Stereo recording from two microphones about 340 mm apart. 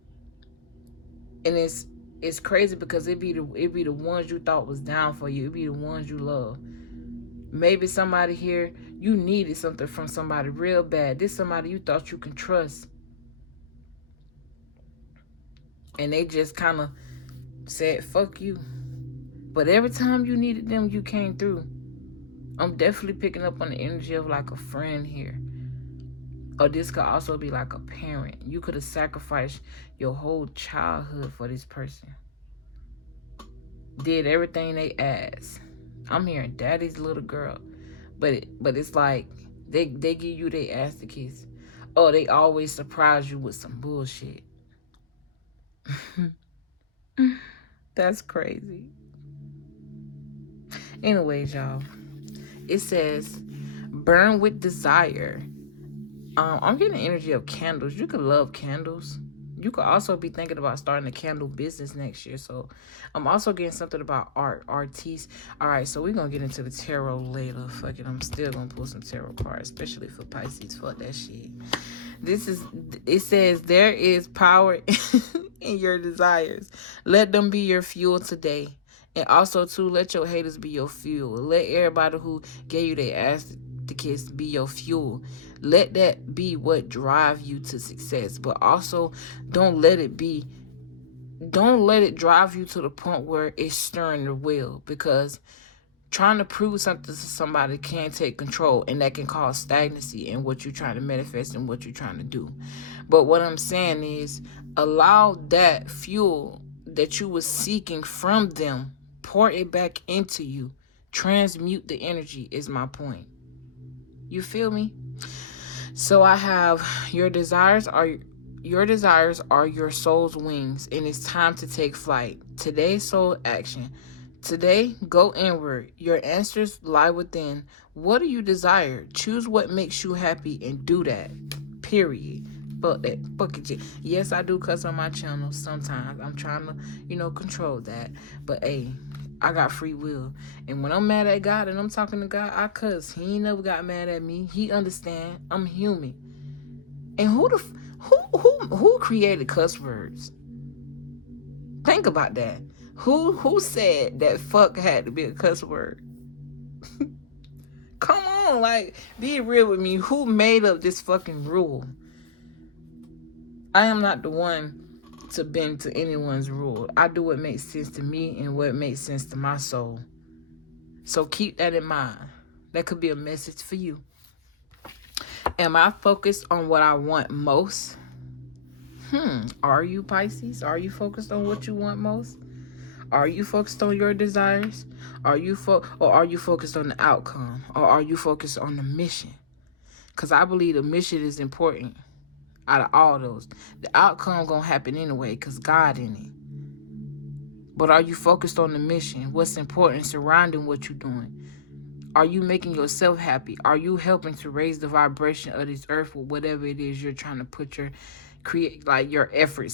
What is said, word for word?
And it's it's crazy because it be the it be the ones you thought was down for you. It be the ones you love. Maybe somebody here, you needed something from somebody real bad. This somebody you thought you can trust. And they just kind of said, fuck you. But every time you needed them, you came through. I'm definitely picking up on the energy of like a friend here. Or this could also be like a parent. You could have sacrificed your whole childhood for this person. Did everything they asked. I'm hearing daddy's little girl. But it, but it's like they, they give you their ass to kiss. Oh, they always surprise you with some bullshit. That's crazy. Anyways, y'all. It says, burn with desire. Um, I'm getting the energy of candles. You could love candles. You could also be thinking about starting a candle business next year. So I'm also getting something about art, artists. All right, so we're going to get into the tarot later. Fuck it, I'm still going to pull some tarot cards, especially for Pisces. Fuck that shit. This is, it says, there is power in your desires. Let them be your fuel today. And also, too, let your haters be your fuel. Let everybody who gave you their ass to kiss be your fuel. Let that be what drive you to success. But also, don't let it be, don't let it drive you to the point where it's stirring the wheel. Because trying to prove something to somebody can take control. And that can cause stagnancy in what you're trying to manifest and what you're trying to do. But what I'm saying is, allow that fuel that you were seeking from them, pour it back into you. Transmute the energy is my point. You feel me? So I have your desires are your desires are your soul's wings, and it's time to take flight. Today's soul action. Today, go inward. Your answers lie within. What do you desire? Choose what makes you happy and do that. Period. Fuck that. Fuck it. Yes, I do cuss on my channel sometimes. I'm trying to, you know, control that. But hey, I got free will. And when I'm mad at God and I'm talking to God, I cuss. He ain't never got mad at me. He understand. I'm human. And who the who who who created cuss words? Think about that. Who who said that fuck had to be a cuss word? Come on, like, be real with me. Who made up this fucking rule? I am not the one to bend to anyone's rule. I do what makes sense to me and what makes sense to my soul. So keep that in mind. That could be a message for you. Am I focused on what I want most? Hmm. Are you, Pisces? Are you focused on what you want most? Are you focused on your desires? Are you fo- or are you focused on the outcome? Or are you focused on the mission? Because I believe the mission is important. Out of all those, the outcome gonna happen anyway because God in it. But are you focused on the mission? What's important surrounding what you're doing? Are you making yourself happy? Are you helping to raise the vibration of this earth with whatever it is you're trying to put your create like your efforts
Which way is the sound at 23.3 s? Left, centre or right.
Left.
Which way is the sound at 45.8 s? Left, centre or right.
Left.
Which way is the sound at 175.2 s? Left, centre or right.
Centre.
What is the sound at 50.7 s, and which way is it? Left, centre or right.
Speech, left.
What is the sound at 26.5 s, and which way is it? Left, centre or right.
Speech, left.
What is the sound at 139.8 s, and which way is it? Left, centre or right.
Speech, left.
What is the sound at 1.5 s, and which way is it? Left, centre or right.
Speech, left.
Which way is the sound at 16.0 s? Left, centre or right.
Left.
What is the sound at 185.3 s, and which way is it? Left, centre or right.
Speech, left.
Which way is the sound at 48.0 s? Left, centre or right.
Left.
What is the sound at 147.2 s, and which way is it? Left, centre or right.
Speech, left.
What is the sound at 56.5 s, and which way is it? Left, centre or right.
Speech, left.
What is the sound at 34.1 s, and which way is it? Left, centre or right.
Speech, left.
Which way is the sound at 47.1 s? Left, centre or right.
Left.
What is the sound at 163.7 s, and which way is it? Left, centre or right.
Speech, centre.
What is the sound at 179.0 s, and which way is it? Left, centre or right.
Speech, left.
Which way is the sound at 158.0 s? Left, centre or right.
Left.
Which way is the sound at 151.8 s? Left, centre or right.
Left.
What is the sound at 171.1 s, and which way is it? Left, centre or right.
Speech, left.